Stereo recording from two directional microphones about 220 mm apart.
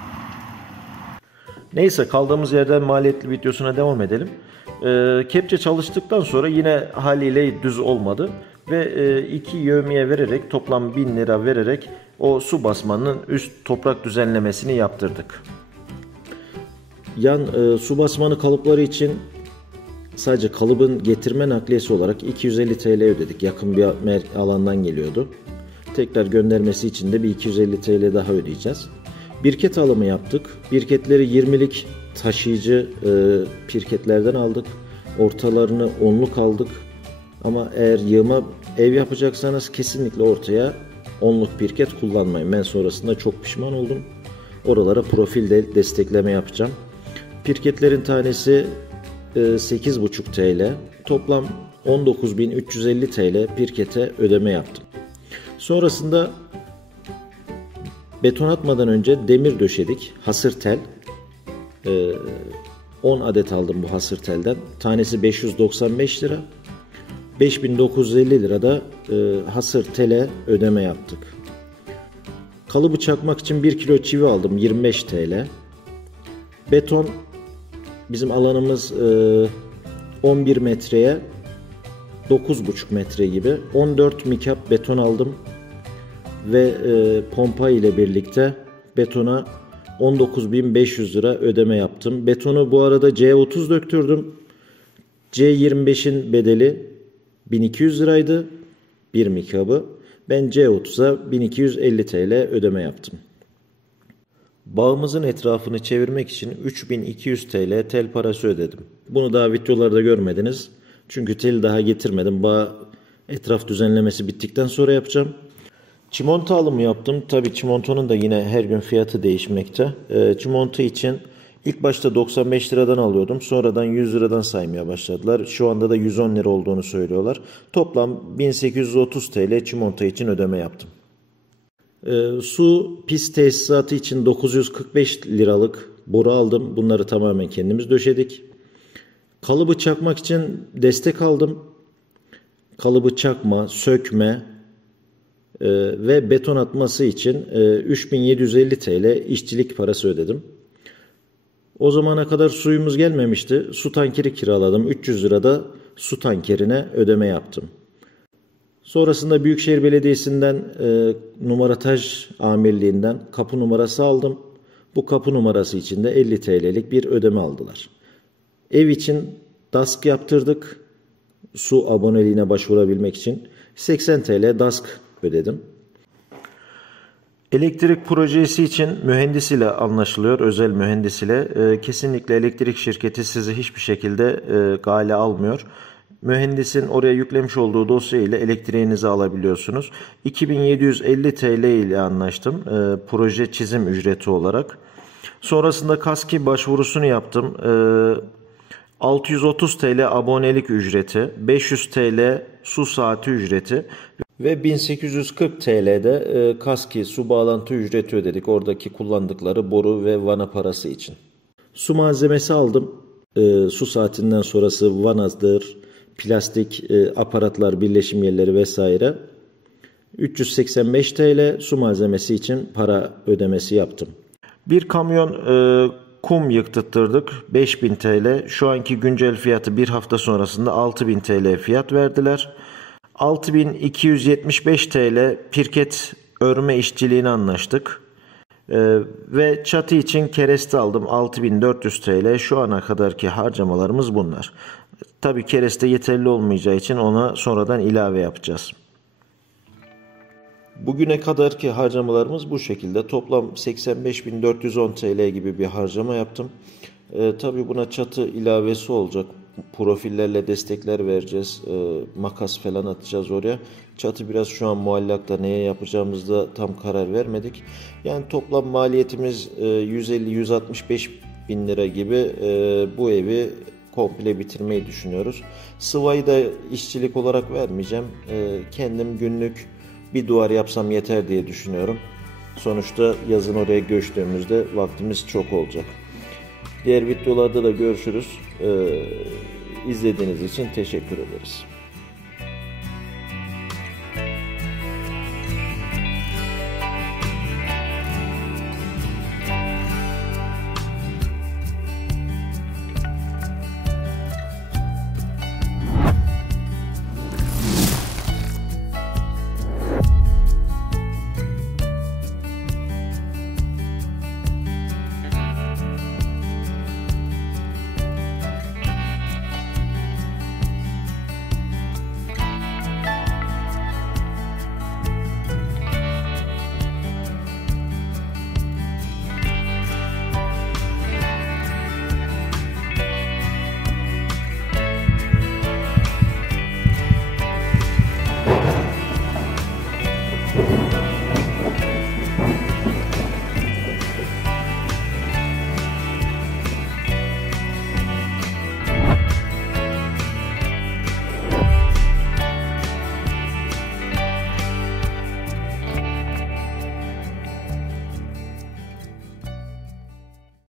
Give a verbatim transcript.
Neyse, kaldığımız yerden maliyetli videosuna devam edelim. Ee, kepçe çalıştıktan sonra yine haliyle düz olmadı. Ve e, iki yevmiye vererek, toplam bin lira vererek o su basmanın üst toprak düzenlemesini yaptırdık. Yan e, su basmanı kalıpları için sadece kalıbın getirme nakliyesi olarak iki yüz elli TL ödedik. Yakın bir alandan geliyordu. Tekrar göndermesi için de bir iki yüz elli TL daha ödeyeceğiz. Birket alımı yaptık. Birketleri yirmilik taşıyıcı e, pirketlerden aldık. Ortalarını onluk aldık. Ama eğer yığma ev yapacaksanız kesinlikle ortaya onluk pirket kullanmayın. Ben sonrasında çok pişman oldum. Oralara profilde destekleme yapacağım. Pirketlerin tanesi sekiz buçuk TL. Toplam on dokuz bin üç yüz elli TL pirkete ödeme yaptım. Sonrasında beton atmadan önce demir döşedik. Hasır tel. on adet aldım bu hasır telden. Tanesi beş yüz doksan beş lira. beş bin dokuz yüz elli lirada hasır tele ödeme yaptık. Kalıbı çakmak için bir kilo çivi aldım, yirmi beş TL. Beton, bizim alanımız on bir metreye dokuz buçuk metre gibi. on dört mikap beton aldım ve pompa ile birlikte betona on dokuz bin beş yüz lira ödeme yaptım. Betonu bu arada C otuz döktürdüm. C yirmi beşin bedeli bin iki yüz liraydı bir mikabı. Ben C otuza bin iki yüz elli TL ödeme yaptım. Bağımızın etrafını çevirmek için üç bin iki yüz TL tel parası ödedim. Bunu daha videolarda görmediniz. Çünkü teli daha getirmedim. Bağ etraf düzenlemesi bittikten sonra yapacağım. Çimento alımı yaptım. Tabii çimentonun da yine her gün fiyatı değişmekte. E, çimento için ilk başta doksan beş liradan alıyordum. Sonradan yüz liradan saymaya başladılar. Şu anda da yüz on lira olduğunu söylüyorlar. Toplam bin sekiz yüz otuz TL çimento için ödeme yaptım. E, su pis tesisatı için dokuz yüz kırk beş liralık boru aldım. Bunları tamamen kendimiz döşedik. Kalıbı çakmak için destek aldım. Kalıbı çakma, sökme e, ve beton atması için e, üç bin yedi yüz elli TL işçilik parası ödedim. O zamana kadar suyumuz gelmemişti. Su tankeri kiraladım. üç yüz lirada su tankerine ödeme yaptım. Sonrasında Büyükşehir Belediyesi'nden e, numarataj amirliğinden kapı numarası aldım. Bu kapı numarası için de elli TL'lik bir ödeme aldılar. Ev için dask yaptırdık. Su aboneliğine başvurabilmek için seksen TL dask ödedim. Elektrik projesi için mühendis ile anlaşılıyor, özel mühendis ile. E, kesinlikle elektrik şirketi sizi hiçbir şekilde e, gale almıyor. Mühendisin oraya yüklemiş olduğu dosya ile elektriğinizi alabiliyorsunuz. iki bin yedi yüz elli TL ile anlaştım e, proje çizim ücreti olarak. Sonrasında KASKİ başvurusunu yaptım. E, altı yüz otuz TL abonelik ücreti, beş yüz TL su saati ücreti ve bin sekiz yüz kırk TL'de e, KASKİ su bağlantı ücreti ödedik. Oradaki kullandıkları boru ve vana parası için. Su malzemesi aldım. E, su saatinden sonrası vanadır, plastik e, aparatlar, birleşim yerleri vesaire. üç yüz seksen beş TL su malzemesi için para ödemesi yaptım. Bir kamyon e, kum yıktırttık. beş bin TL. Şu anki güncel fiyatı bir hafta sonrasında altı bin TL fiyat verdiler. altı bin iki yüz yetmiş beş TL pirket örme işçiliğini anlaştık. Ee, ve çatı için kereste aldım. altı bin dört yüz TL. Şu ana kadarki harcamalarımız bunlar. Tabii kereste yeterli olmayacağı için ona sonradan ilave yapacağız. Bugüne kadarki harcamalarımız bu şekilde. Toplam seksen beş bin dört yüz on TL gibi bir harcama yaptım. Ee, tabii buna çatı ilavesi olacak. Profillerle destekler vereceğiz. Ee, makas falan atacağız oraya. Çatı biraz şu an muallakta, neye yapacağımızda tam karar vermedik. Yani toplam maliyetimiz e, yüz elli yüz altmış beş bin lira gibi e, bu evi komple bitirmeyi düşünüyoruz. Sıvayı da işçilik olarak vermeyeceğim. E, kendim günlük bir duvar yapsam yeter diye düşünüyorum. Sonuçta yazın oraya göçtüğümüzde vaktimiz çok olacak. Diğer videolarda da görüşürüz. Ee, izlediğiniz için teşekkür ederiz.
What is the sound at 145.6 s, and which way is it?
A man's voice, 60° right (ahead or behind).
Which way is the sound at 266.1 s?
30° left (ahead or behind).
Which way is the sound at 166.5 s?
55° right (ahead or behind).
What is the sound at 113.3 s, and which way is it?
Speech, 60° right (ahead or behind).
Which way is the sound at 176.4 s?
20° right (ahead or behind).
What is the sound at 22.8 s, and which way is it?
Speech, 55° right (ahead or behind).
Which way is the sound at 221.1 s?
55° right (ahead or behind).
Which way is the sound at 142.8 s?
60° right (ahead or behind).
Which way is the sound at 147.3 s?
60° right (ahead or behind).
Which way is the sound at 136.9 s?
60° right (ahead or behind).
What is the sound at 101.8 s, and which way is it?
A man's voice, 55° right (ahead or behind).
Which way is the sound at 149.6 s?
60° right (ahead or behind).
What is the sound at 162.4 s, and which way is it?
Speech, 60° right (ahead or behind).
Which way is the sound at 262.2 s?
30° left (ahead or behind).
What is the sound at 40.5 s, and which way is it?
Speech, 55° right (ahead or behind).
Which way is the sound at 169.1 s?
55° right (ahead or behind).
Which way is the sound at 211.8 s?
65° right (ahead or behind).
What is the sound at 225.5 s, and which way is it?
Speech, 30° right (ahead or behind).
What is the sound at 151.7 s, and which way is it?
A man's voice, 65° right (ahead or behind).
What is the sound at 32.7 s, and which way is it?
Speech, 55° right (ahead or behind).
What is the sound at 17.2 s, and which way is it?
Speech, 55° right (ahead or behind).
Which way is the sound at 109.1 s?
65° right (ahead or behind).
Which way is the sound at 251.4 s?
Centre (ahead or behind).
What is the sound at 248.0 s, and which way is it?
Speech, 25° right (ahead or behind).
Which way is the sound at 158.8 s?
65° right (ahead or behind).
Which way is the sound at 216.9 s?
55° right (ahead or behind).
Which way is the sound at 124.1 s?
35° left (ahead or behind).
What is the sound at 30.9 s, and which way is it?
Speech, 60° right (ahead or behind).